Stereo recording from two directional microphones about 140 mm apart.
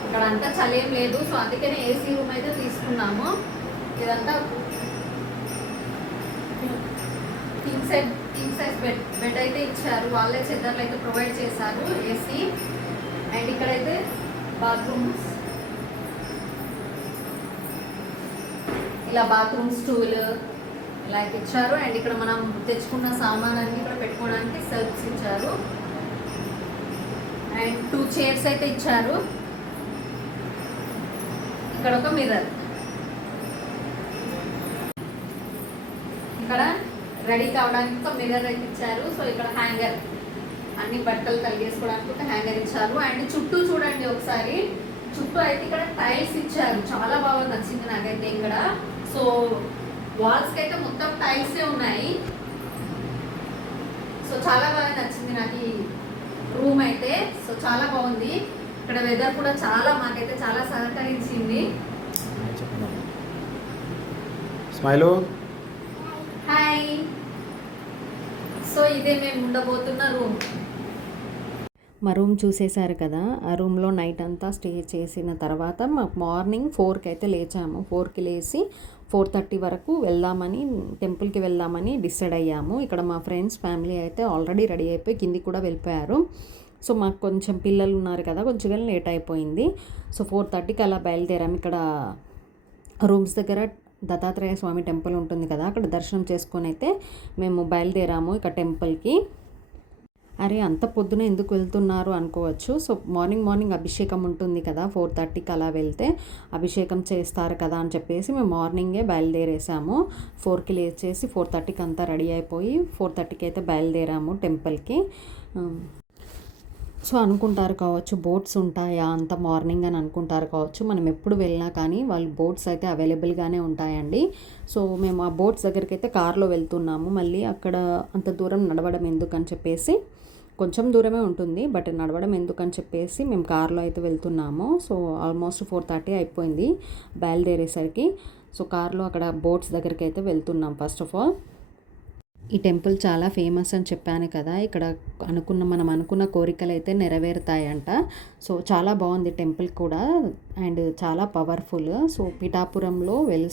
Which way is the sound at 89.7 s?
30° right (ahead or behind).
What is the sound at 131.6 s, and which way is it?
A woman's voice, 35° right (ahead or behind).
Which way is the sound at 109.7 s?
40° right (ahead or behind).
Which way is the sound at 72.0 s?
50° right (ahead or behind).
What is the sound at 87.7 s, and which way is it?
A woman's voice, 40° right (ahead or behind).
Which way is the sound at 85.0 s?
40° right (ahead or behind).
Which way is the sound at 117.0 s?
45° right (ahead or behind).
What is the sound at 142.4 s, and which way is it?
A woman's voice, 80° right.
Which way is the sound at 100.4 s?
45° right (ahead or behind).